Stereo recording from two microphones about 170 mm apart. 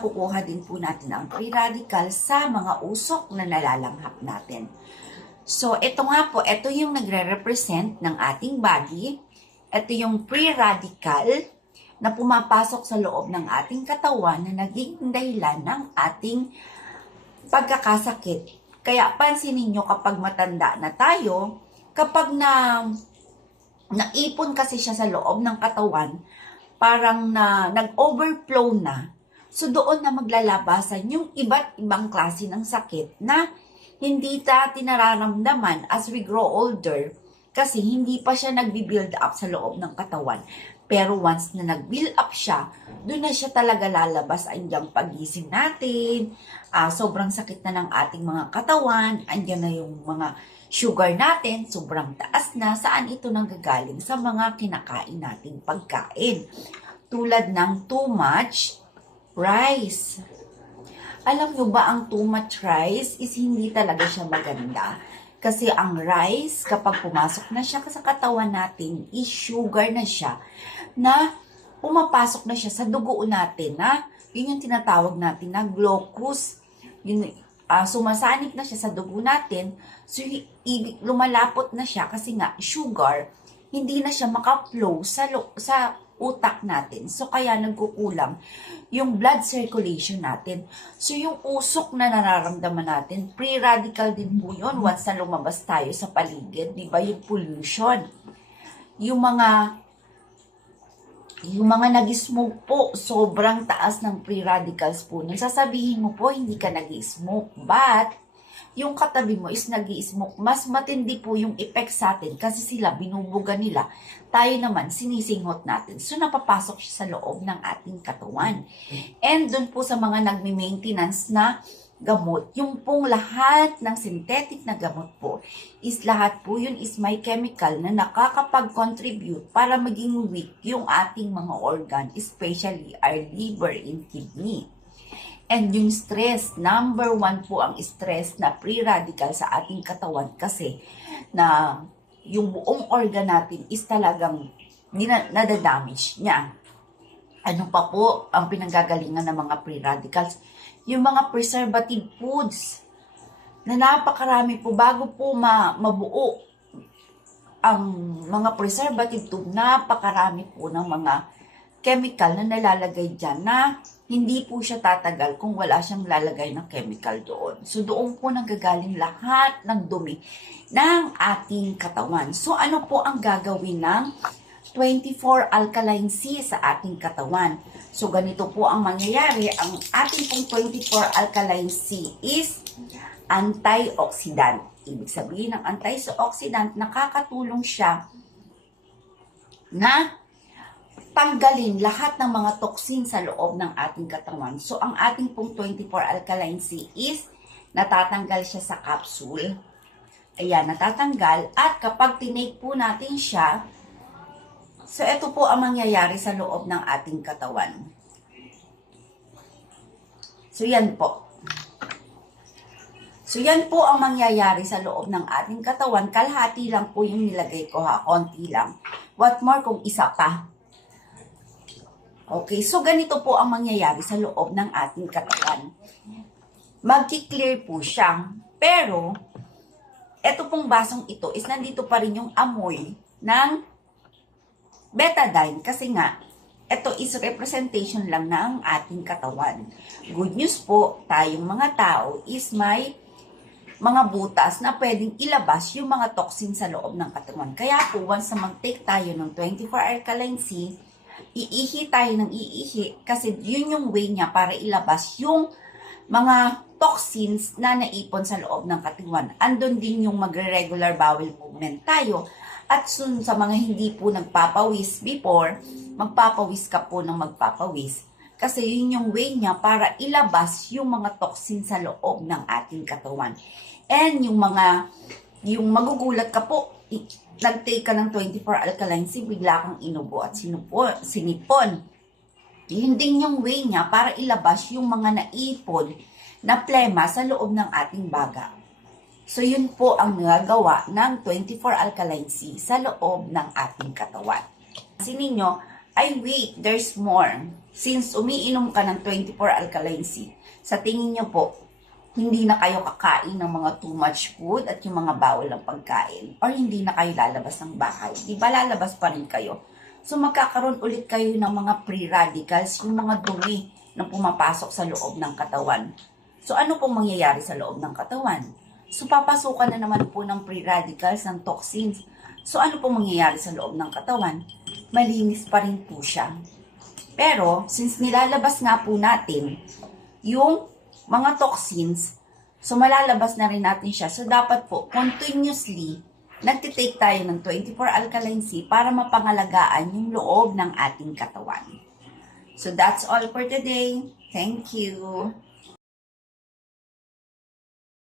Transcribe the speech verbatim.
kukuha din po natin ang free radical sa mga usok na nalalanghap natin. So, ito nga po, ito yung nagre-represent ng ating body. Ito yung free radical na pumapasok sa loob ng ating katawan na naging dahilan ng ating pagkakasakit. Kaya pansinin nyo kapag matanda na tayo, kapag na naipon kasi siya sa loob ng katawan, parang na nag-overflow na, so doon na maglalabasan yung iba't ibang klase ng sakit na hindi natin nararamdaman as we grow older kasi hindi pa siya nagbi-build up sa loob ng katawan. Pero once na nag-build up siya, doon na siya talaga lalabas. Andiyan pagising natin, uh, sobrang sakit na ng ating mga katawan, andiyan na yung mga sugar natin, sobrang taas na. Saan ito nanggagaling? Sa mga kinakain nating pagkain. Tulad ng too much rice. Alam nyo ba, ang too much rice is hindi talaga siya maganda. Kasi ang rice, kapag pumasok na siya sa katawan natin, is sugar na siya, na pumapasok na siya sa dugo natin, na yun yung tinatawag natin na glucose. Yun, uh, sumasanib na siya sa dugo natin, so lumalapot na siya kasi nga sugar, hindi na siya makaflow sa, sa utak natin. So kaya nagkukulang yung blood circulation natin. So yung usok na nararamdaman natin, free radical din po yun once na lumabas tayo sa paligid, di ba? Yung pollution. Yung mga yung mga nag-smoke po, sobrang taas ng free radicals po. Nung sasabihin mo po, hindi ka nag-smoke, but yung katabi mo is nag-i-smoke, mas matindi po yung effect sa atin kasi sila binubuga nila. Tayo naman, sinisinghot natin. So, napapasok siya sa loob ng ating katawan. And dun po sa mga nagmi-maintenance na gamot, yung pong lahat ng synthetic na gamot po, is lahat po yun is may chemical na nakakapag-contribute para maging weak yung ating mga organ, especially our liver and kidney. And yung stress, number one po ang stress na free radical sa ating katawan kasi na yung buong organ natin is talagang nadadamage niya. Ano pa po ang pinanggagalingan ng mga free radicals? Yung mga preservative foods na napakarami po bago po ma mabuo ang mga preservative food, napakarami po ng mga chemical na nalalagay dyan na hindi po siya tatagal kung wala siyang lalagay ng chemical doon. So, doon po nanggagaling lahat ng dumi ng ating katawan. So, ano po ang gagawin ng twenty-four alkaline C sa ating katawan? So, ganito po ang mangyayari. Ang ating pong twenty-four alkaline C is antioxidant. Ibig sabihin ng antioxidant, nakakatulong siya na tanggalin lahat ng mga toxin sa loob ng ating katawan. So, ang ating pong twenty-four Alkaline Sea is natatanggal siya sa capsule. Ayan, natatanggal. At kapag tinake po natin siya, so ito po ang mangyayari sa loob ng ating katawan. So, yan po. So, yan po ang mangyayari sa loob ng ating katawan. Kalahati lang po yung nilagay ko ha, konti lang. What more kung isa pa? Okay, so ganito po ang mangyayari sa loob ng ating katawan. Mag-clear po siya. Pero, eto pong basong ito is nandito pa rin yung amoy ng betadine. Kasi nga, ito is representation lang ng ating katawan. Good news po, tayong mga tao is may mga butas na pwedeng ilabas yung mga toxin sa loob ng katawan. Kaya po, once na mag-take tayo ng twenty-four Alkaline Sea, iihi tayo ng iihi kasi yun yung way niya para ilabas yung mga toxins na naipon sa loob ng katawan. Andun din yung magre-regular bowel movement tayo. At soon sa mga hindi po nagpapawis before, magpapawis ka po ng magpapawis. Kasi yun yung way niya para ilabas yung mga toxins sa loob ng ating katawan. And yung mga, yung magugulat ka po, nag-take ka ng twenty-four Alkaline Sea, bigla kang inubo at sinupo, sinipon. Yun din yung way niya para ilabas yung mga naipon na plema sa loob ng ating baga. So, yun po ang nagagawa ng twenty-four Alkaline Sea sa loob ng ating katawan. Kasi ninyo, ay wait, there's more. Since umiinom ka ng twenty-four Alkaline Sea, sa tingin nyo po, hindi na kayo kakain ng mga too much food at yung mga bawal ng pagkain. Or hindi na kayo lalabas ng bahay. Di ba lalabas pa rin kayo? So, magkakaroon ulit kayo ng mga free radicals, yung mga dumi na pumapasok sa loob ng katawan. So, ano pong mangyayari sa loob ng katawan? So, papasukan na naman po ng free radicals, ng toxins. So, ano pong mangyayari sa loob ng katawan? Malinis pa rin po siya. Pero, since nilalabas nga po natin yung mga toxins, so malalabas na rin natin siya. So, dapat po, continuously, nagtitake tayo ng twenty-four Alkaline Sea para mapangalagaan yung loob ng ating katawan. So, that's all for today. Thank you.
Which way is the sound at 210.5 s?
15° right (ahead or behind).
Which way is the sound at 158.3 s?
15° right (ahead or behind).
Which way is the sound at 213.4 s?
15° right (ahead or behind).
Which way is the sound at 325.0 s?
15° right (ahead or behind).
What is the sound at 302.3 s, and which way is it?
Speech, 15° right (ahead or behind).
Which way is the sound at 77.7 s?
15° right (ahead or behind).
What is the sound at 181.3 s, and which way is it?
Speech, 15° right (ahead or behind).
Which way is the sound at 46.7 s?
20° right (ahead or behind).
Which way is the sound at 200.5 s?
20° right (ahead or behind).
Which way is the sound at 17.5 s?
15° right (ahead or behind).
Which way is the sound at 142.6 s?
15° right (ahead or behind).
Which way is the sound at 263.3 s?
20° right (ahead or behind).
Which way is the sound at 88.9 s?
15° right (ahead or behind).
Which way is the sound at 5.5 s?
20° right (ahead or behind).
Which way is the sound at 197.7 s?
20° right (ahead or behind).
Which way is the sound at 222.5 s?
15° right (ahead or behind).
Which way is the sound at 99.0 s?
15° right (ahead or behind).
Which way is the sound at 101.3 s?
15° right (ahead or behind).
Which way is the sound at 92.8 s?
15° right (ahead or behind).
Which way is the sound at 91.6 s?
15° right (ahead or behind).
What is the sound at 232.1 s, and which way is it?
A woman's voice, 15° right (ahead or behind).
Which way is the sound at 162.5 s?
15° right (ahead or behind).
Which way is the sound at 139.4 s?
15° right (ahead or behind).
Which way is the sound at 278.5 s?
15° right (ahead or behind).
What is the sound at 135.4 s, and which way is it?
A woman's voice, 15° right (ahead or behind).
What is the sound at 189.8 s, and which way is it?
A woman's voice, 10° right (ahead or behind).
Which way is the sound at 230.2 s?
15° right (ahead or behind).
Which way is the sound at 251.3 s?
15° right (ahead or behind).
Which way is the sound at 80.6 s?
15° right (ahead or behind).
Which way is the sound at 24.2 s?
20° right (ahead or behind).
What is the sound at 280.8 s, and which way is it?
A woman's voice, 15° right (ahead or behind).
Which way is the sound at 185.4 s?
15° right (ahead or behind).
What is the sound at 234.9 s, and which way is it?
A woman's voice, 15° right (ahead or behind).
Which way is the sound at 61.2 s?
20° right (ahead or behind).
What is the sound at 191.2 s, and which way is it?
A woman's voice, 15° right (ahead or behind).